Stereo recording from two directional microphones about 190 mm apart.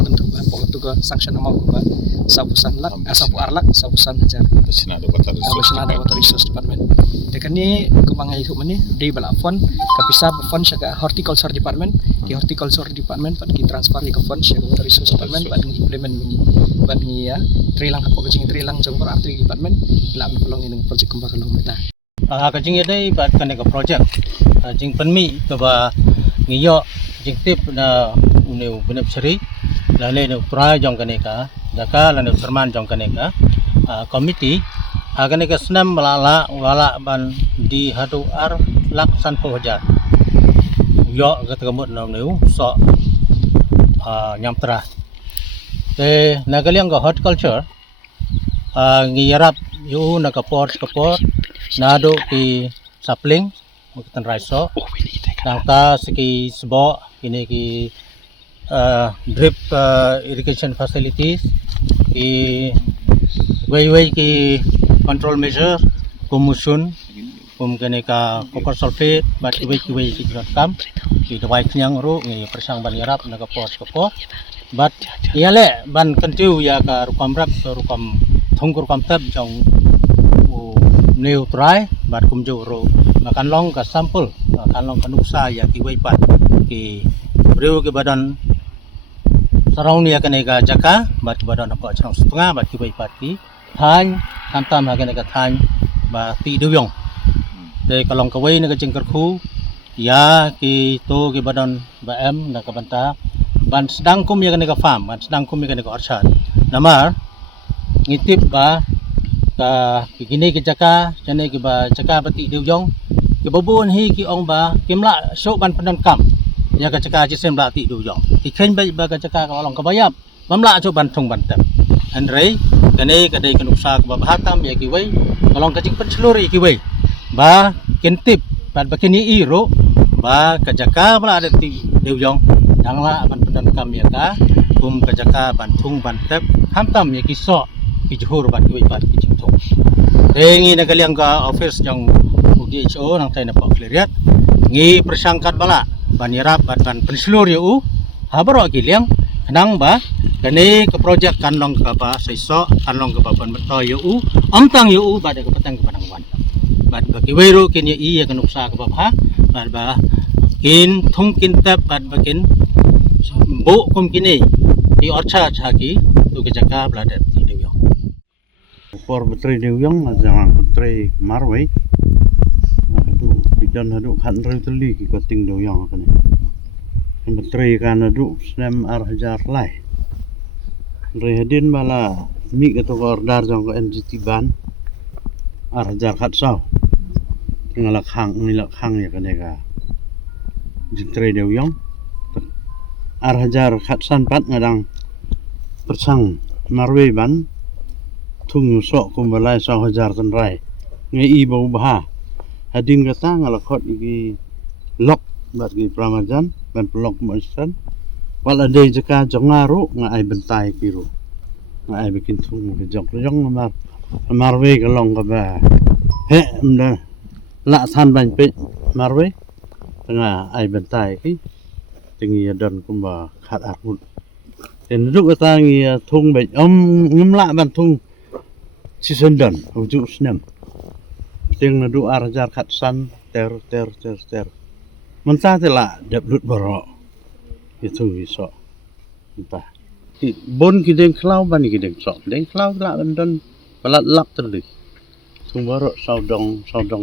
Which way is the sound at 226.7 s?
35° right (ahead or behind).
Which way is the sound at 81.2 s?
20° right (ahead or behind).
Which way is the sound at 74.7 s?
20° right (ahead or behind).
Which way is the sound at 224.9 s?
5° right (ahead or behind).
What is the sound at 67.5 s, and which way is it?
Speech, 25° right (ahead or behind).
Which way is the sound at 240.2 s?
25° right (ahead or behind).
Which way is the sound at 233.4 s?
15° right (ahead or behind).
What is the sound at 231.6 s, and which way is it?
A man's voice, 10° right (ahead or behind).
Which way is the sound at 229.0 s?
45° right (ahead or behind).